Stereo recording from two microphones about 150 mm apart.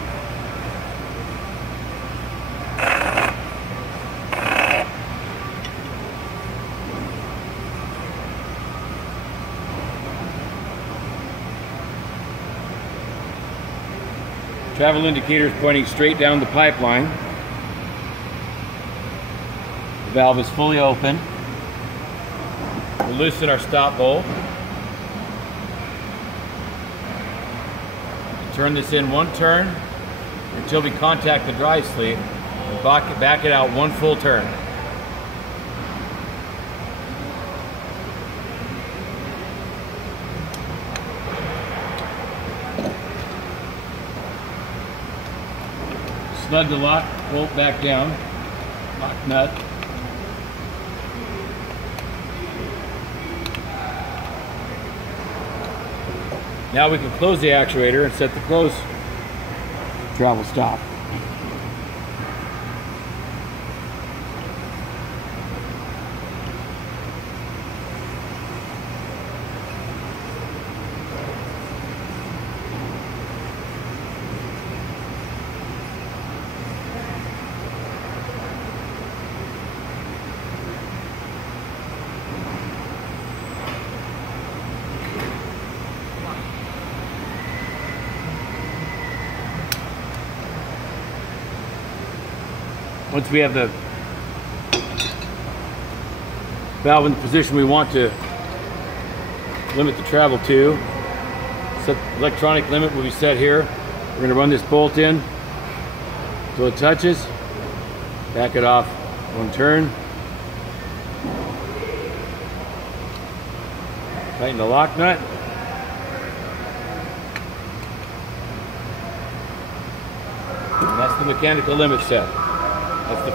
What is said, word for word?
Travel indicator is pointing straight down the pipeline. The valve is fully open. We'll loosen our stop bolt. Turn this in one turn until we contact the dry sleeve. And back, back it out one full turn. Snug the lock bolt back down, lock nut. Now we can close the actuator and set the close travel stop. Once we have the valve in the position we want to limit the travel to, set electronic limit will be set here. We're going to run this bolt in until it touches, back it off one turn, tighten the lock nut. And that's the mechanical limit set. That's the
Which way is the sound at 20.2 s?
45° left (ahead or behind).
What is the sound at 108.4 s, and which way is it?
Speech, 30° left (ahead or behind).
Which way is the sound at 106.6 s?
30° left (ahead or behind).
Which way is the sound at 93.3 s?
10° left (ahead or behind).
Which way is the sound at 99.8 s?
40° left (ahead or behind).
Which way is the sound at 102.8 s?
40° left (ahead or behind).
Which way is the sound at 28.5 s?
40° left (ahead or behind).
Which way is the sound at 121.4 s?
45° left (ahead or behind).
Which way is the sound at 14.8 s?
40° left (ahead or behind).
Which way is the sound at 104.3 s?
30° left (ahead or behind).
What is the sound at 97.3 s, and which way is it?
Speech, 30° left (ahead or behind).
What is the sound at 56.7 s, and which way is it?
Speech, 45° left (ahead or behind).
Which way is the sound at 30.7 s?
35° left (ahead or behind).